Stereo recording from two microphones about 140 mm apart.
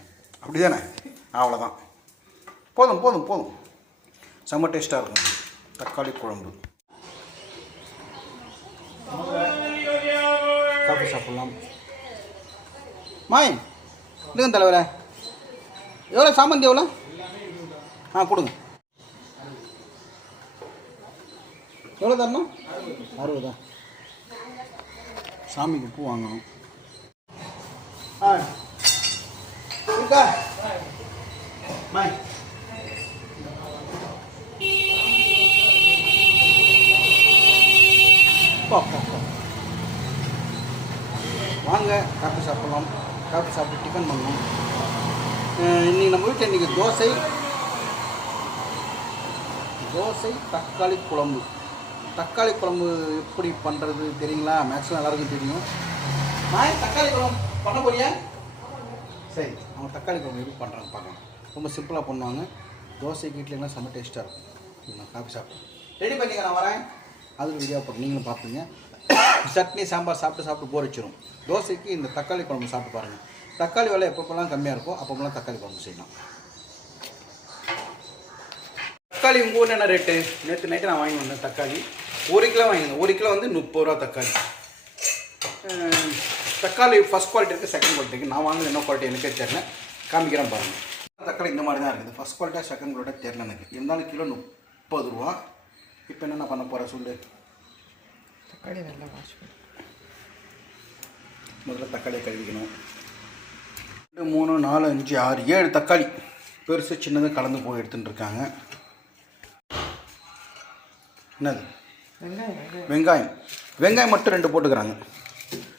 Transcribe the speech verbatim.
அப்படி தானே? அவ்வளோதான், போதும் போதும் போதும். செம்ம டேஸ்ட்டாக இருக்கும் தக்காளி குழம்பு. காஃபி சாப்பிட்லாம். மாய் இல்லைங்க தலைவரே, எவ்வளோ சாமந்தி எவ்வளோ? ஆ கொடுங்க. எவ்வளோ தரணும்? அறுபதா? சாமிக்கு பூ வாங்கணும். ஆ இருக்கா மாய்? வாங்க காஃபி சாப்பிட்லாம். காஃபி சாப்பிட்டு டிஃபன் பண்ணணும். இன்றைக்கி நம்ம வீட்டில் இன்றைக்கி தோசை தோசை தக்காளி குழம்பு. தக்காளி குழம்பு எப்படி பண்ணுறது தெரியுங்களா? மேக்ஸிமம் எல்லாருக்கும் தெரியும். நான் தக்காளி குழம்பு பண்ண போறியா? சரி, அவங்க தக்காளி குழம்பு எப்படி பண்ணுறாங்க பார்க்கலாம். ரொம்ப சிம்பிளாக பண்ணுவாங்க. தோசை வீட்டிலலாம் செம்ம டேஸ்ட்டாக இருக்கும். நான் காஃபி சாப்பிட்றேன். ரெடி பண்ணிக்க, நான் வரேன். அதுக்கு வீடியோ போட்டு நீங்களும் பார்த்துங்க. சட்னி சாம்பார் சாப்பிட்டு சாப்பிட்டு போர் வச்சிடும். தோசைக்கு இந்த தக்காளி குழம்பு சாப்பிட்டு பாருங்கள். தக்காளி விலை எப்பப்பெல்லாம் கம்மியாக இருக்கும் அப்பப்பெல்லாம் தக்காளி குழம்பு செய்யலாம். தக்காளி உங்கள் ஊரில் என்ன ரேட்டு? நேற்று நைட்டு நான் வாங்கி வந்தேன் தக்காளி. ஒரு கிலோ வாங்கினேன். ஒரு கிலோ வந்து முப்பது ரூபா தக்காளி. தக்காளி ஃபஸ்ட் குவாலிட்டி இருக்குது, செகண்ட் குவாலிட்டி இருக்குது. நான் வாங்கின என்ன குவாலிட்டி எனக்கே தெரியல, காமிக்கிறேன் பாருங்கள். தக்காளி இந்த மாதிரி தான் இருக்குது. ஃபஸ்ட் குவாலிட்டியாக செகண்ட் குவாலிட்டியாக தெரியல எனக்கு. இருந்தாலும் கிலோ முப்பது ரூபா. இப்போ என்னென்ன பண்ண போகிறேன் சொல்லு. தக்காளி நல்லா வாஷ் பண்ணி முதல்ல தக்காளியை கழுவிக்கணும். ரெண்டு மூணு நாலு அஞ்சு ஆறு ஏழு தக்காளி பெருசு சின்னதாக கலந்து போய் எடுத்துகிட்டு இருக்காங்க. என்னது? வெங்காயம். வெங்காயம் வெங்காயம் மட்டும் ரெண்டு போட்டுக்கிறாங்க.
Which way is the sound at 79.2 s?
5° left (ahead or behind).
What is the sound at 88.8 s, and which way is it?
Speech, centre (ahead or behind).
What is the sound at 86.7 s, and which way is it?
Speech, centre (ahead or behind).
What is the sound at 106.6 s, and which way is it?
Speech, 15° left (ahead or behind).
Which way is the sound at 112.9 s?
5° right (ahead or behind).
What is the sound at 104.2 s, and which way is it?
Speech, centre (ahead or behind).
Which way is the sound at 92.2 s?
20° left (ahead or behind).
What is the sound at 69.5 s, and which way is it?
Speech, centre (ahead or behind).